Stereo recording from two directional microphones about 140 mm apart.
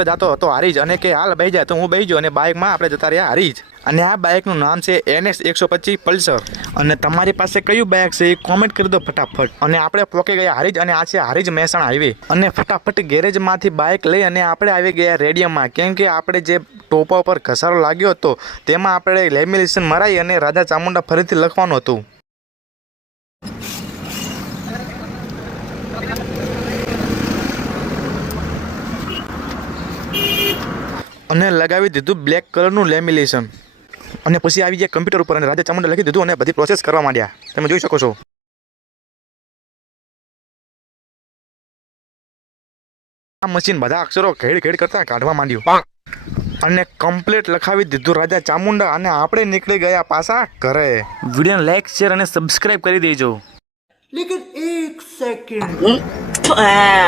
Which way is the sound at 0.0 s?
40° right (ahead or behind).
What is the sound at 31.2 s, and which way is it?
A man's voice, 55° right (ahead or behind).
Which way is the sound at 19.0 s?
30° right (ahead or behind).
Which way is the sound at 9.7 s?
50° right (ahead or behind).